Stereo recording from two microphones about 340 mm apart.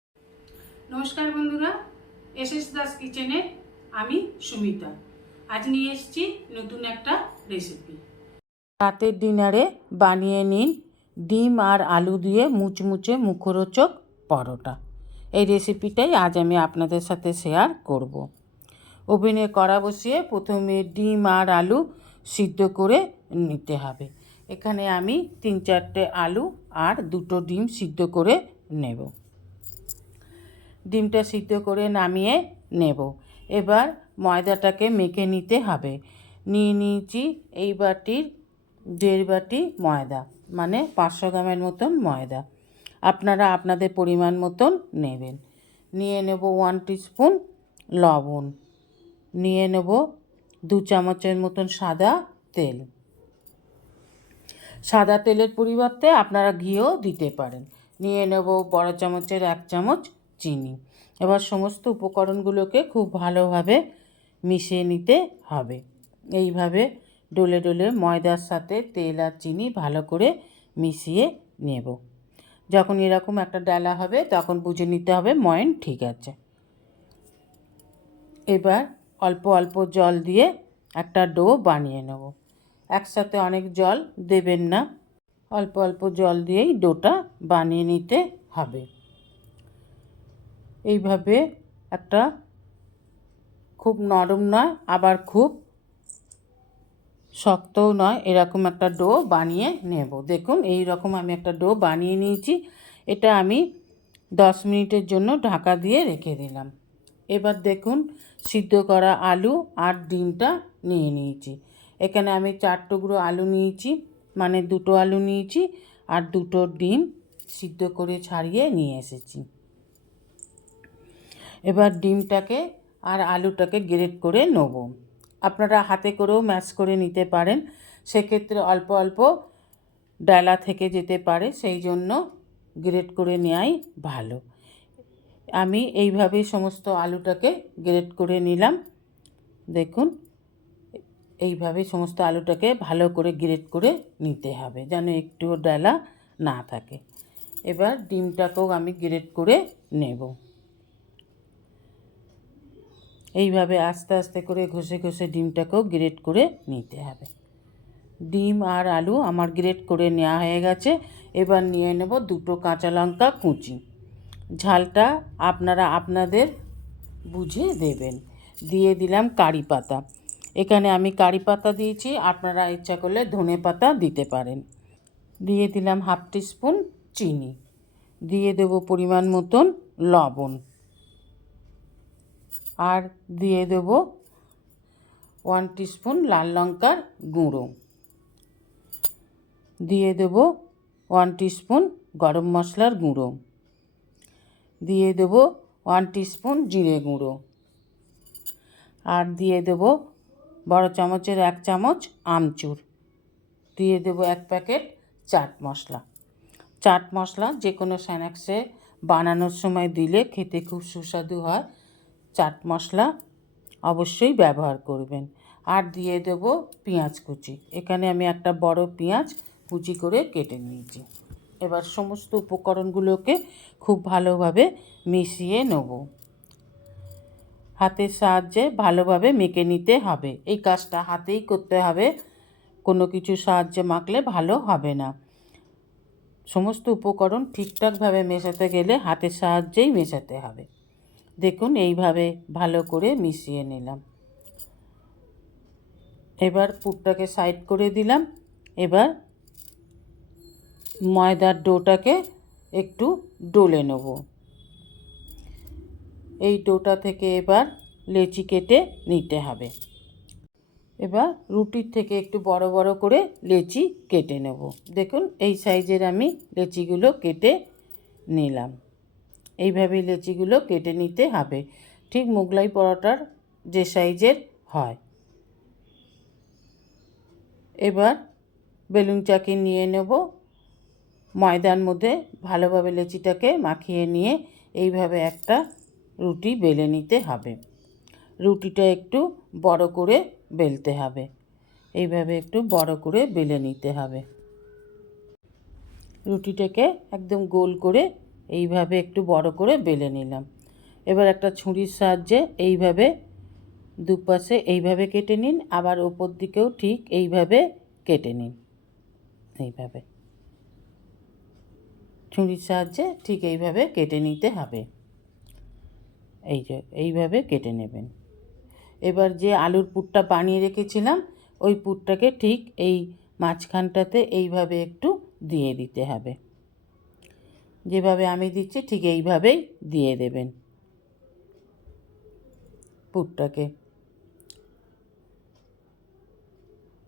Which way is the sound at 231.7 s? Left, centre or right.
Centre.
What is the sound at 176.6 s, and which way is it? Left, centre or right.
A woman's voice, centre.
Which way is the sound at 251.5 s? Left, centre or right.
Centre.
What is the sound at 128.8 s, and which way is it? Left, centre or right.
Speech, centre.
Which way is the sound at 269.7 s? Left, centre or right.
Centre.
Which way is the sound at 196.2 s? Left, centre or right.
Centre.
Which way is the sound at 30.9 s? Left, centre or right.
Centre.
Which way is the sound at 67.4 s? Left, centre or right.
Centre.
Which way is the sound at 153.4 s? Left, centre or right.
Centre.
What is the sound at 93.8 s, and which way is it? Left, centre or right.
Speech, centre.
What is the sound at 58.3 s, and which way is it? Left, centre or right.
Speech, centre.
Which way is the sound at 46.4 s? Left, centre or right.
Centre.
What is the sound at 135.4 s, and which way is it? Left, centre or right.
A woman's voice, centre.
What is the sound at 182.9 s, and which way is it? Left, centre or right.
Speech, left.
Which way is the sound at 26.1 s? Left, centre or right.
Left.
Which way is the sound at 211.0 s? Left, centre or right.
Centre.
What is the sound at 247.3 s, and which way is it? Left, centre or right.
A woman's voice, centre.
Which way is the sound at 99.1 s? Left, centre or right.
Left.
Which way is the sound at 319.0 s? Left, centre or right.
Centre.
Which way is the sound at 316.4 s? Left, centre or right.
Centre.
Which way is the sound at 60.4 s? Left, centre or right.
Left.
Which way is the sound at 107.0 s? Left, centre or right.
Centre.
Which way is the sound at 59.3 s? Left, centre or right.
Left.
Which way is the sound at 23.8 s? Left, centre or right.
Centre.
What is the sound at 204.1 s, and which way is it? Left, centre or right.
A woman's voice, left.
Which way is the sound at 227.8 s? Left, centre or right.
Centre.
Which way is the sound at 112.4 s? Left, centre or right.
Centre.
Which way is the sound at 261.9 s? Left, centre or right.
Left.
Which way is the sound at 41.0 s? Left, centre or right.
Centre.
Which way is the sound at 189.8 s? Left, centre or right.
Centre.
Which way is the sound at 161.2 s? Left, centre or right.
Centre.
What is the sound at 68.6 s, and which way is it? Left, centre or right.
A woman's voice, left.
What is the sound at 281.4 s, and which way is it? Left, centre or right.
A woman's voice, centre.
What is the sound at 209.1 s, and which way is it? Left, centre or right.
Speech, centre.